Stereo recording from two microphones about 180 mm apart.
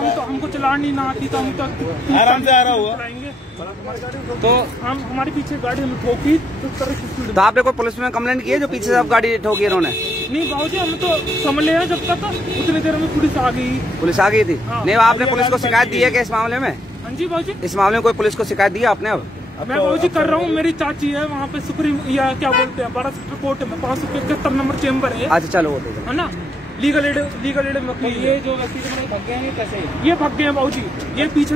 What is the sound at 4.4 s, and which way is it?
Speech, 65° right (ahead or behind).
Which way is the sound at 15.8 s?
Centre (ahead or behind).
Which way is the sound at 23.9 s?
Centre (ahead or behind).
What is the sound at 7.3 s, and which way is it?
Speech, centre (ahead or behind).